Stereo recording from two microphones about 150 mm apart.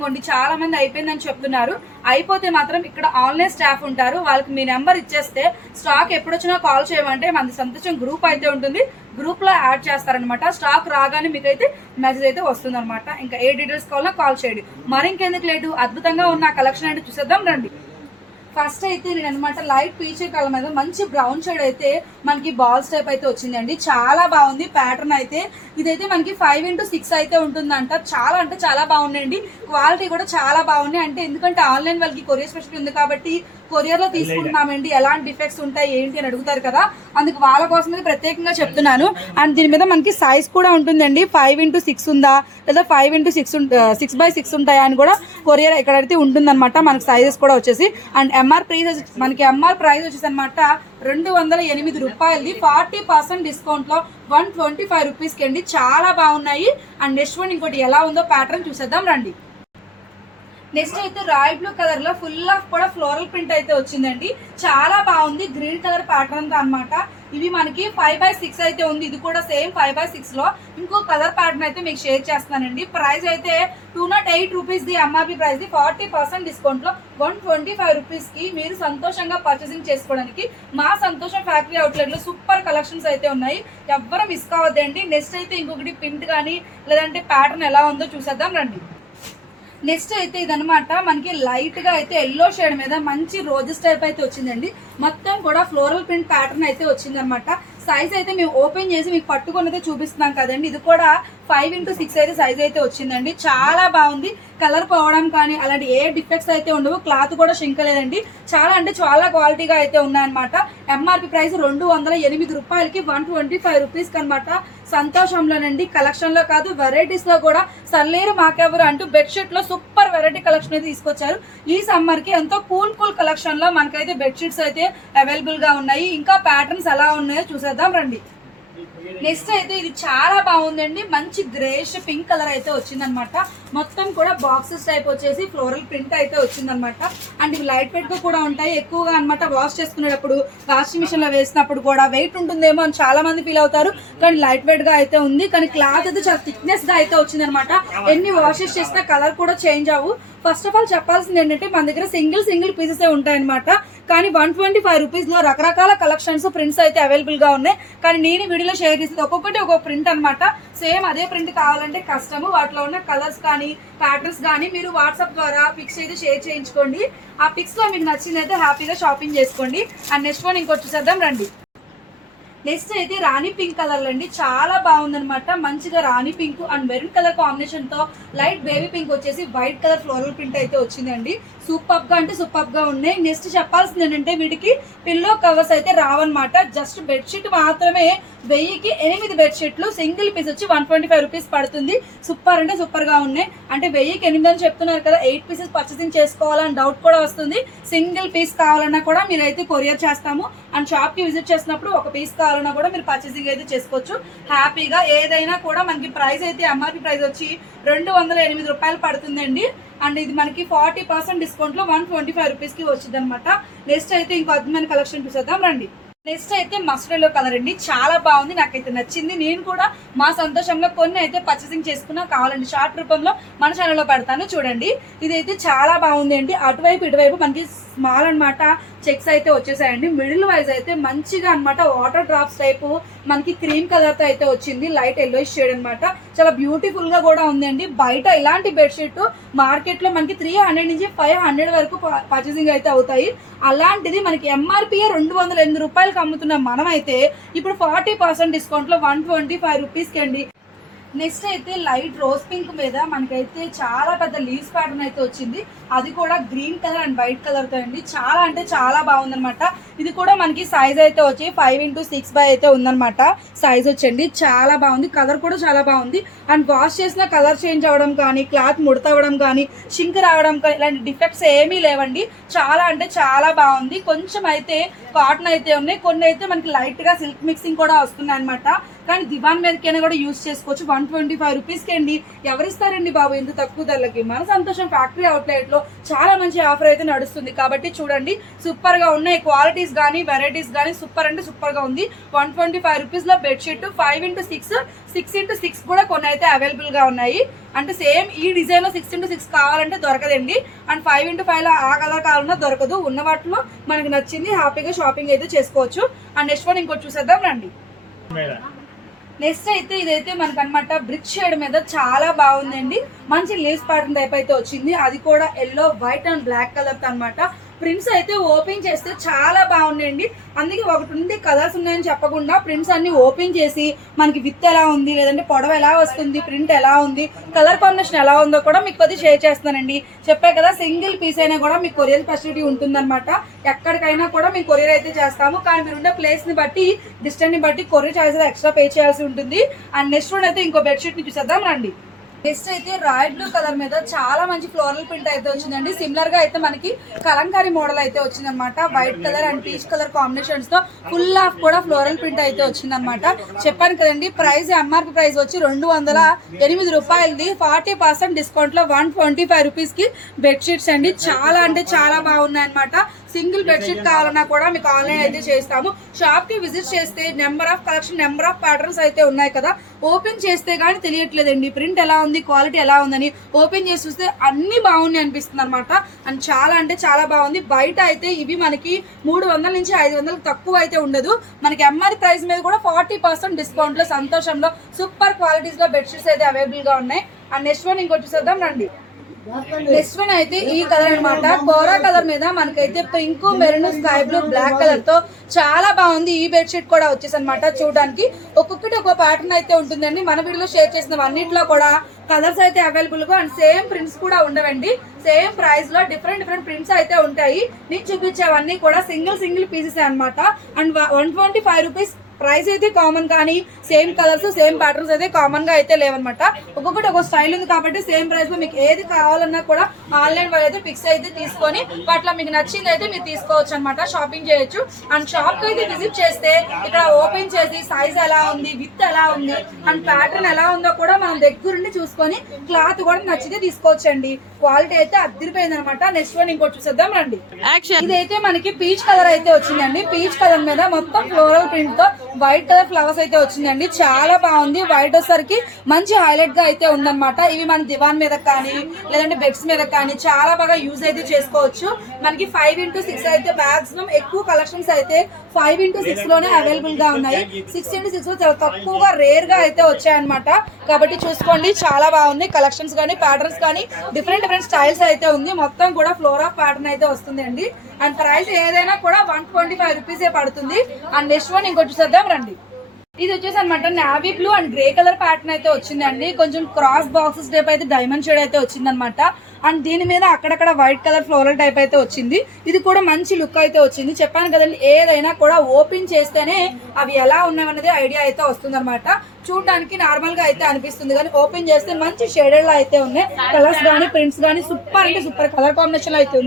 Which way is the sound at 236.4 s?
50° left (ahead or behind).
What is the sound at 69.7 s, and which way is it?
A woman's voice, 5° left (ahead or behind).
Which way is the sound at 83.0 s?
5° right (ahead or behind).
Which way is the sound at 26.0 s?
20° left (ahead or behind).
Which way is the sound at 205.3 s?
15° left (ahead or behind).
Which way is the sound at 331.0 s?
25° left (ahead or behind).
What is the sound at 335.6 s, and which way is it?
A woman's voice, 90° left.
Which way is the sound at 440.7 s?
30° left (ahead or behind).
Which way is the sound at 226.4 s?
35° left (ahead or behind).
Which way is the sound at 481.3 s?
60° left (ahead or behind).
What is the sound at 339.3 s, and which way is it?
A woman's voice, 5° left (ahead or behind).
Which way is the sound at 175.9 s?
30° left (ahead or behind).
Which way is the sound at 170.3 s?
5° left (ahead or behind).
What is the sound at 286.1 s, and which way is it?
A woman's voice, 40° left (ahead or behind).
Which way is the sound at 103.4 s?
5° left (ahead or behind).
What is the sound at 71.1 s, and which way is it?
A woman's voice, 5° left (ahead or behind).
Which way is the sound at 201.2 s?
45° left (ahead or behind).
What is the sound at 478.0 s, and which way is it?
A woman's voice, 20° left (ahead or behind).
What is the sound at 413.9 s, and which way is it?
A woman's voice, 45° left (ahead or behind).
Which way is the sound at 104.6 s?
20° left (ahead or behind).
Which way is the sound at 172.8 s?
5° left (ahead or behind).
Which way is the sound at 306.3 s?
5° left (ahead or behind).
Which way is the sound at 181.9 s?
60° left (ahead or behind).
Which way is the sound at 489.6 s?
50° left (ahead or behind).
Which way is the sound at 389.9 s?
20° left (ahead or behind).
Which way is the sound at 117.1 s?
40° left (ahead or behind).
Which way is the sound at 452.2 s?
55° left (ahead or behind).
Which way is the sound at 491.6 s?
45° left (ahead or behind).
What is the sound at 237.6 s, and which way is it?
A woman's voice, 30° left (ahead or behind).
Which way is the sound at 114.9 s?
65° left (ahead or behind).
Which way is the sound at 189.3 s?
20° left (ahead or behind).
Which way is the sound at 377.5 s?
90° left.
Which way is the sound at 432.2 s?
70° left (ahead or behind).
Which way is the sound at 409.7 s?
55° left (ahead or behind).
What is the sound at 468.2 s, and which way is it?
A woman's voice, 90° left.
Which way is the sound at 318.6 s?
70° left (ahead or behind).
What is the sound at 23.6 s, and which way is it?
A woman's voice, 20° left (ahead or behind).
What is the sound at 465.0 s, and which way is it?
A woman's voice, 15° left (ahead or behind).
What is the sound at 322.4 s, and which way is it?
A woman's voice, 55° left (ahead or behind).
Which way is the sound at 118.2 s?
20° left (ahead or behind).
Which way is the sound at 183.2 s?
50° left (ahead or behind).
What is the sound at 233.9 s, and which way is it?
A woman's voice, 55° left (ahead or behind).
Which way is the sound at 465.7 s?
45° left (ahead or behind).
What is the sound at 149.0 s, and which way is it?
A woman's voice, 55° left (ahead or behind).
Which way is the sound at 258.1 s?
15° left (ahead or behind).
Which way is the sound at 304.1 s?
35° left (ahead or behind).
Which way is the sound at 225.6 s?
20° left (ahead or behind).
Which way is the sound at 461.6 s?
5° right (ahead or behind).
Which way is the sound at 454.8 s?
65° left (ahead or behind).